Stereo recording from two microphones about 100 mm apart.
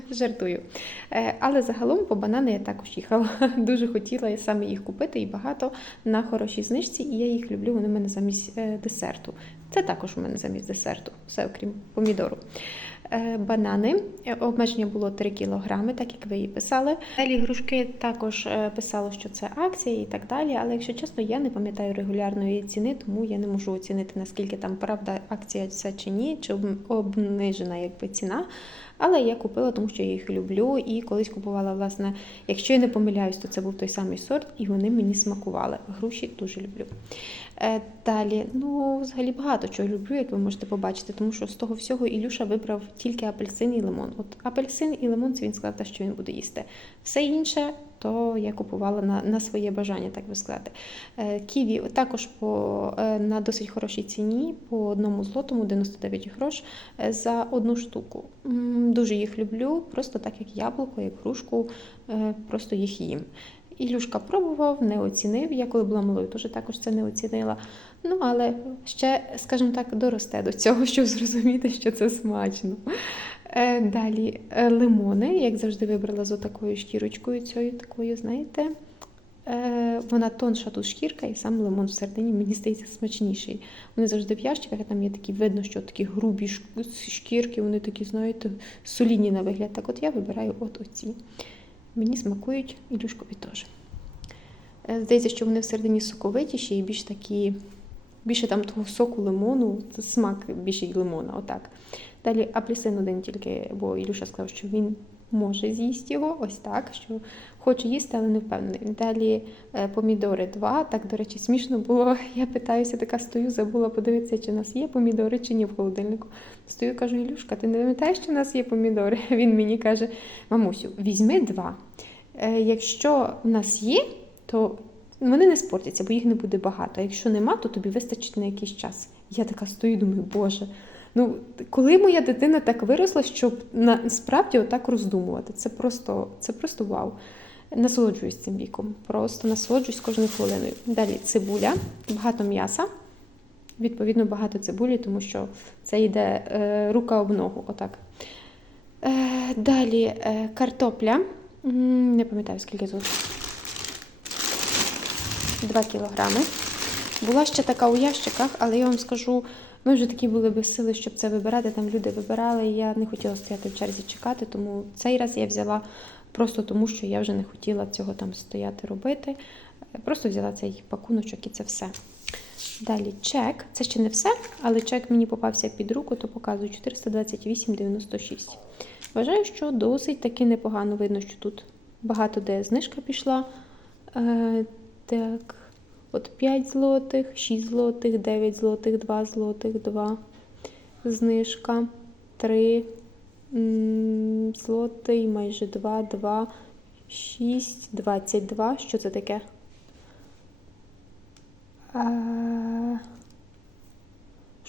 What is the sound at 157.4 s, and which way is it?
Speech, centre (ahead or behind).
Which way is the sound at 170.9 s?
Centre (ahead or behind).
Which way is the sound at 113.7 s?
15° left (ahead or behind).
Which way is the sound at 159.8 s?
15° left (ahead or behind).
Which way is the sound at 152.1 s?
10° left (ahead or behind).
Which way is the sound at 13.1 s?
15° left (ahead or behind).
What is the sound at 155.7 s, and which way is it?
Speech, 15° left (ahead or behind).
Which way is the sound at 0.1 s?
10° left (ahead or behind).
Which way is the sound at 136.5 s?
20° left (ahead or behind).